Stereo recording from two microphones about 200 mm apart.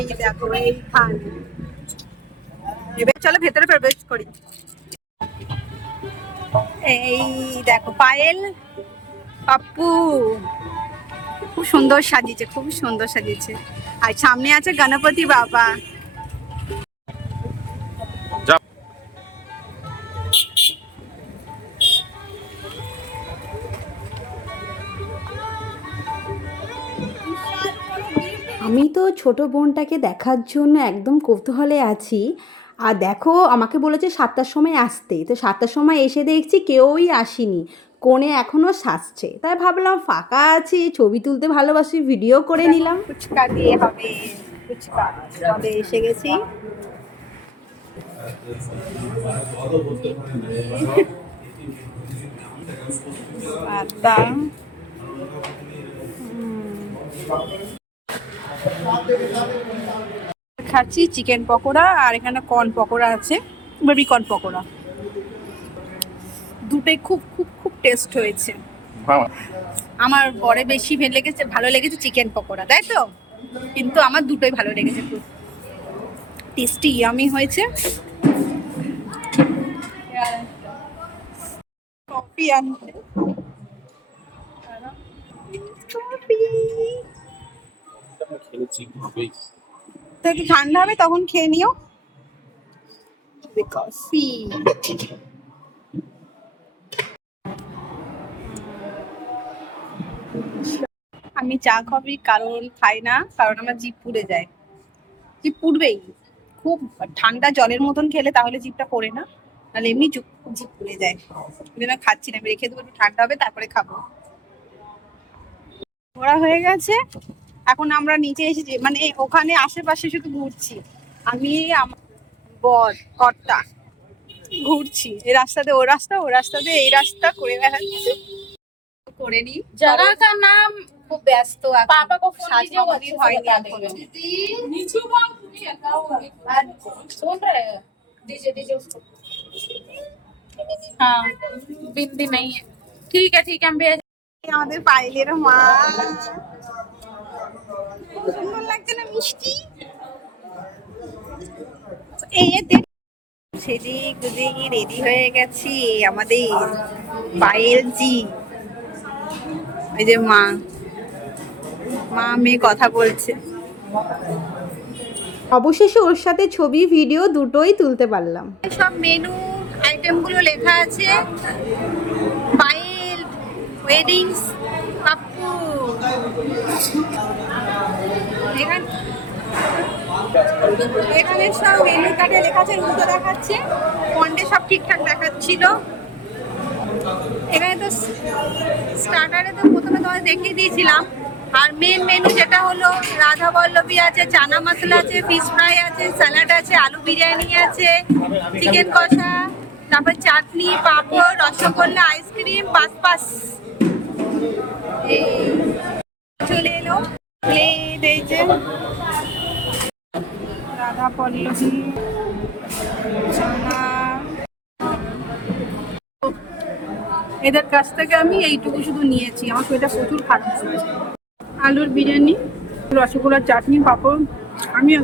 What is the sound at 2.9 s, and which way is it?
Speech, 45° right (ahead or behind).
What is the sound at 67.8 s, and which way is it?
A woman's voice, 10° left (ahead or behind).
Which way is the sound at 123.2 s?
Centre (ahead or behind).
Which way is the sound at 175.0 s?
10° left (ahead or behind).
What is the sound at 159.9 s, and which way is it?
A woman's voice, 5° left (ahead or behind).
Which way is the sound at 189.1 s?
5° left (ahead or behind).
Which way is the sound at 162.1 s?
5° left (ahead or behind).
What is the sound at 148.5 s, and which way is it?
Speech, 10° right (ahead or behind).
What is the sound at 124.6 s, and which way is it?
Speech, 5° left (ahead or behind).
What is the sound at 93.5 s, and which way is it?
A woman's voice, 15° left (ahead or behind).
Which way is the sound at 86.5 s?
5° left (ahead or behind).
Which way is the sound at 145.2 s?
40° right (ahead or behind).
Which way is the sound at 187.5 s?
5° left (ahead or behind).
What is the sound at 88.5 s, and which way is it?
Speech, 30° right (ahead or behind).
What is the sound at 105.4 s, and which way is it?
A woman's voice, 5° left (ahead or behind).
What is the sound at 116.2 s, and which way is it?
Speech, 5° left (ahead or behind).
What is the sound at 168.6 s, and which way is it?
A woman's voice, 5° left (ahead or behind).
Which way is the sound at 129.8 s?
20° left (ahead or behind).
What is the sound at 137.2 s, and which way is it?
A woman's voice, 35° left (ahead or behind).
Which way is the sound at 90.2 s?
10° left (ahead or behind).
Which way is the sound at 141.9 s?
20° left (ahead or behind).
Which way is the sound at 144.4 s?
10° left (ahead or behind).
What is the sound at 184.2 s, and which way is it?
A woman's voice, 5° left (ahead or behind).